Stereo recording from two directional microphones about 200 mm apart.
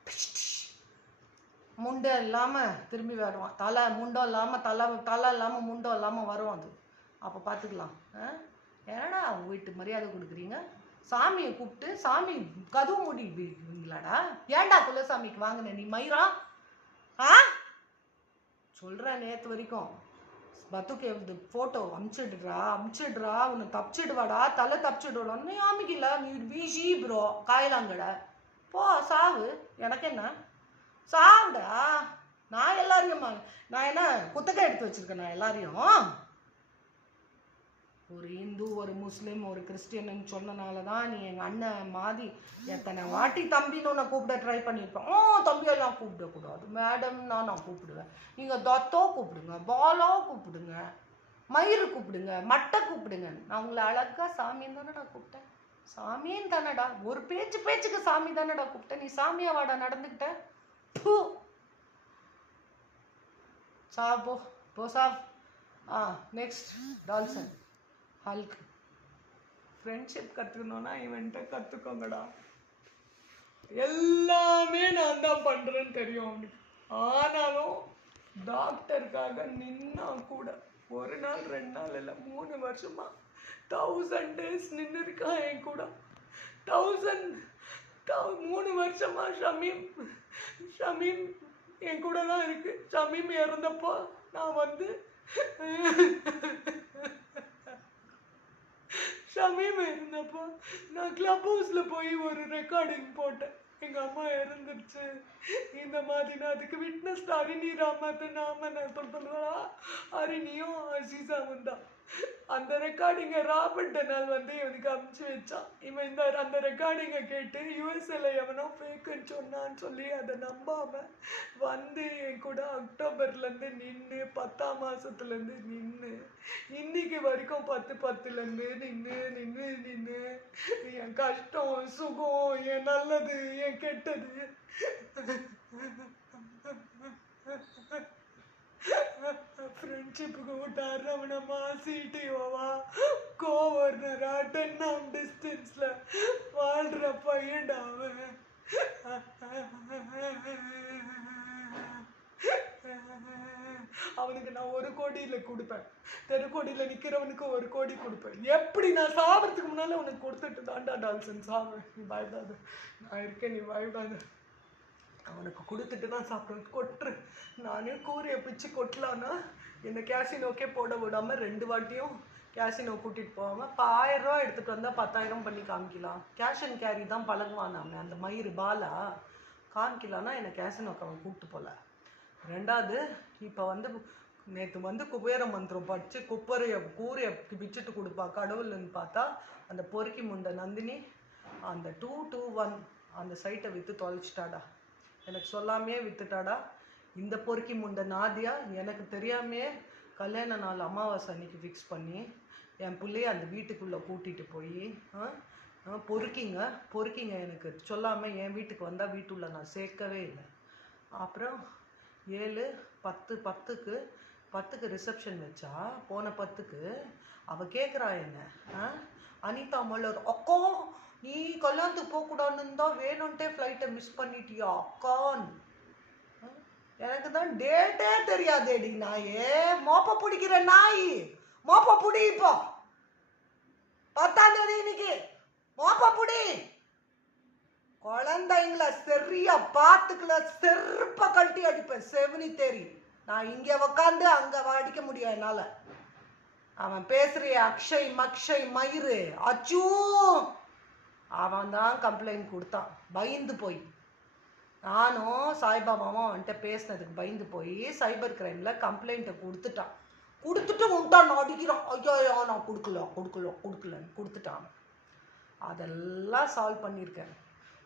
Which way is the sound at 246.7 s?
15° left (ahead or behind).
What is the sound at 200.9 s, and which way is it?
Speech, 15° left (ahead or behind).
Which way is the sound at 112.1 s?
10° left (ahead or behind).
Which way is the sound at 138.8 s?
15° left (ahead or behind).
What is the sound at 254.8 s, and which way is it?
A man's voice, 15° left (ahead or behind).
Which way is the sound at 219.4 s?
15° left (ahead or behind).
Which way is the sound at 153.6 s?
15° left (ahead or behind).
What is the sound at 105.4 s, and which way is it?
A man's voice, 10° left (ahead or behind).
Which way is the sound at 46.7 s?
15° left (ahead or behind).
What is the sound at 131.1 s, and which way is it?
Speech, 15° left (ahead or behind).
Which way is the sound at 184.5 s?
15° left (ahead or behind).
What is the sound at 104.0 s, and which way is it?
A man's voice, 10° left (ahead or behind).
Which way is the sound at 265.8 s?
15° left (ahead or behind).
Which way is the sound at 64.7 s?
15° left (ahead or behind).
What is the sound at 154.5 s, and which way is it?
Speech, 15° left (ahead or behind).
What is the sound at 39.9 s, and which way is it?
Speech, 10° left (ahead or behind).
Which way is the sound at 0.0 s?
15° left (ahead or behind).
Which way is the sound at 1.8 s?
15° left (ahead or behind).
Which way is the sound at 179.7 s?
15° left (ahead or behind).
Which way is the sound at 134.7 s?
15° left (ahead or behind).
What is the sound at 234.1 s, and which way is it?
A man's voice, 15° left (ahead or behind).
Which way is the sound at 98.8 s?
10° left (ahead or behind).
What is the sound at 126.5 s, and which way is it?
Speech, 15° left (ahead or behind).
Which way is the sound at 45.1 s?
10° left (ahead or behind).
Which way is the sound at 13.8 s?
15° left (ahead or behind).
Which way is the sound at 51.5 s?
15° left (ahead or behind).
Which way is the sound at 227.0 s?
15° left (ahead or behind).